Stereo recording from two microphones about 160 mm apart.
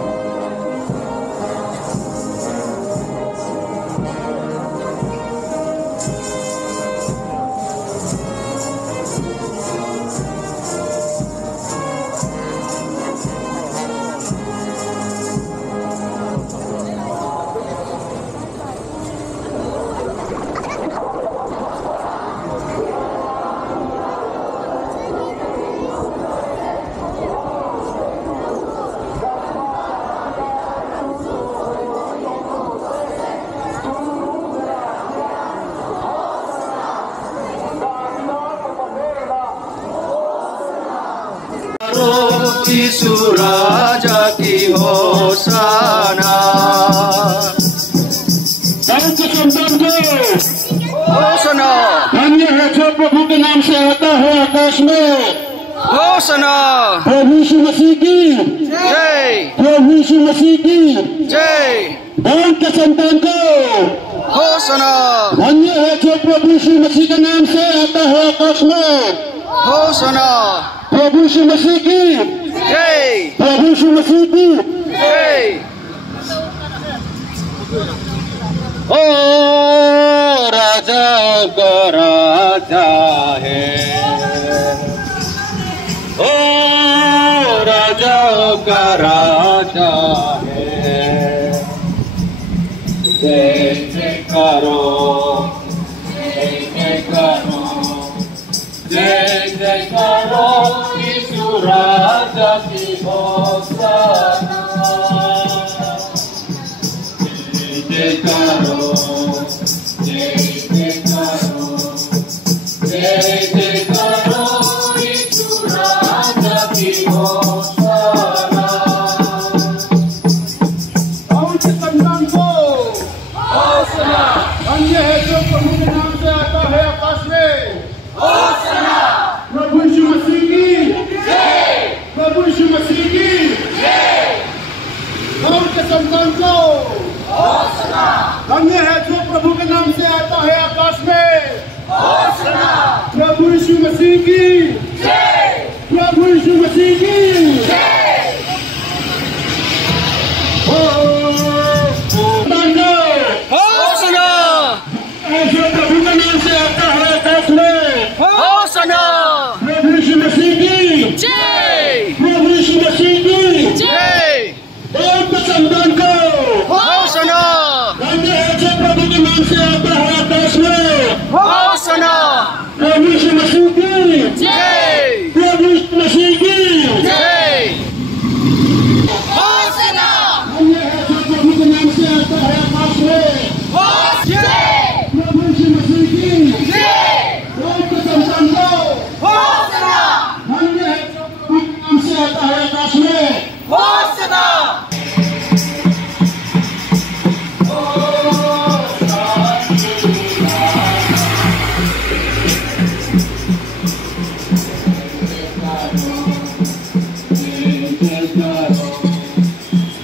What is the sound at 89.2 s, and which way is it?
Music, 25° right (ahead or behind).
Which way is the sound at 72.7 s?
5° right (ahead or behind).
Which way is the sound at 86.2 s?
45° right (ahead or behind).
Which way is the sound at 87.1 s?
20° right (ahead or behind).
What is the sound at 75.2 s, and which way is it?
Speech, 5° right (ahead or behind).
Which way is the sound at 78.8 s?
20° right (ahead or behind).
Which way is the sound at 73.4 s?
20° right (ahead or behind).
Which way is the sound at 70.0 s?
25° right (ahead or behind).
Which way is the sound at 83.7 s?
25° right (ahead or behind).